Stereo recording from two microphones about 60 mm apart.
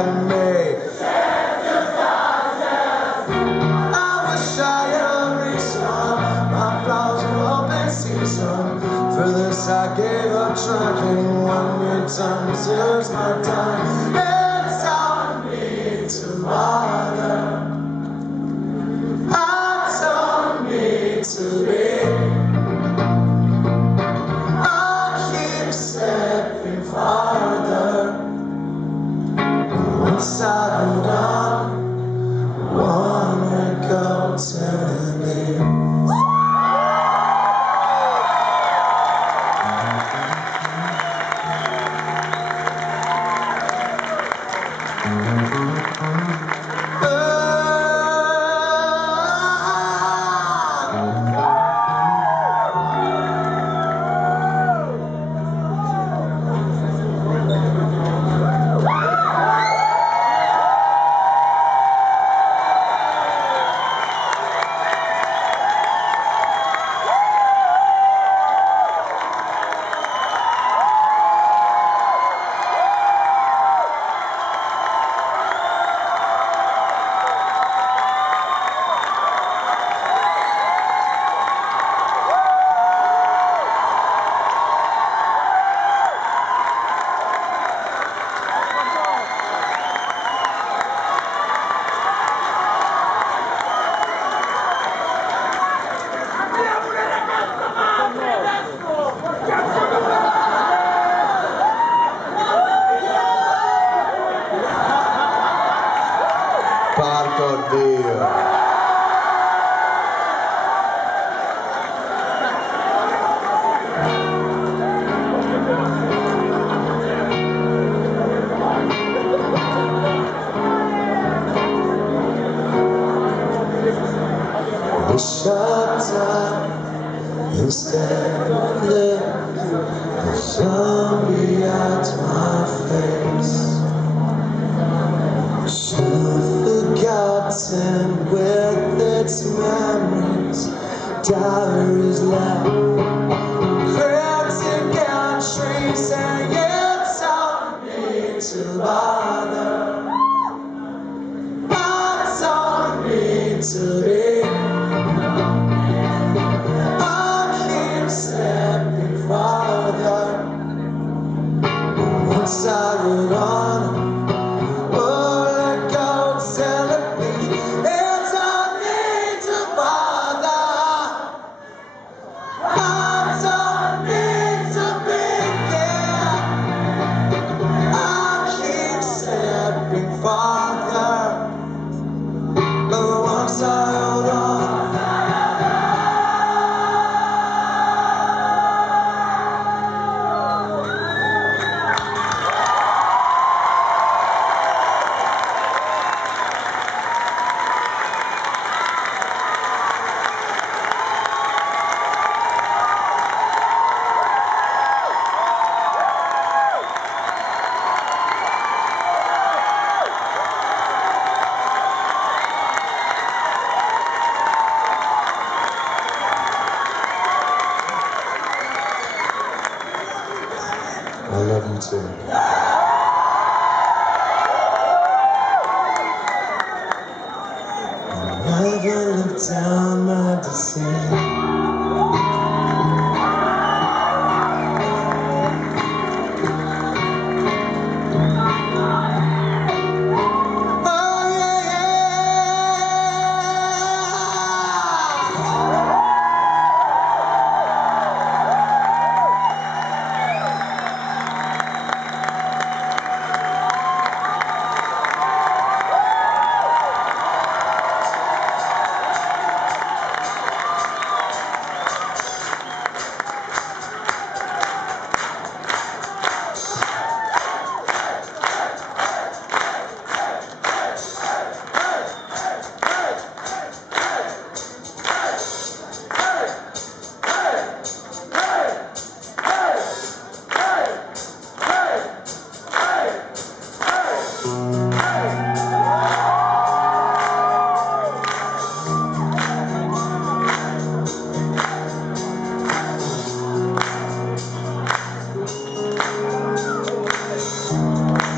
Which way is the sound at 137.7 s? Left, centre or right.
Centre.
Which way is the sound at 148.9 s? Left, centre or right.
Centre.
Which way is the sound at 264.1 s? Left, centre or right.
Centre.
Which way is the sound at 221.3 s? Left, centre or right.
Centre.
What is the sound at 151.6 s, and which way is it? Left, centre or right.
Music, centre.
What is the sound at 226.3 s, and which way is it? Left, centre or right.
Crowd, centre.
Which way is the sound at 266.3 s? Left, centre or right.
Centre.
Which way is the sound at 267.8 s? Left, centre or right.
Centre.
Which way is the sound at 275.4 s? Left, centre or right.
Centre.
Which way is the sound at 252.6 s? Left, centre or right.
Centre.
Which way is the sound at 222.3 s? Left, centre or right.
Centre.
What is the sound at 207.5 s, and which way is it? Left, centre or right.
Crowd, centre.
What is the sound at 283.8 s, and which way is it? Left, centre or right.
Music, centre.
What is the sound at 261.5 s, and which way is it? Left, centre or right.
Music, centre.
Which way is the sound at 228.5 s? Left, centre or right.
Centre.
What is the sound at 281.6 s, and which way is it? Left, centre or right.
Battle cry, centre.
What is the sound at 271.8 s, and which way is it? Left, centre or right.
Music, centre.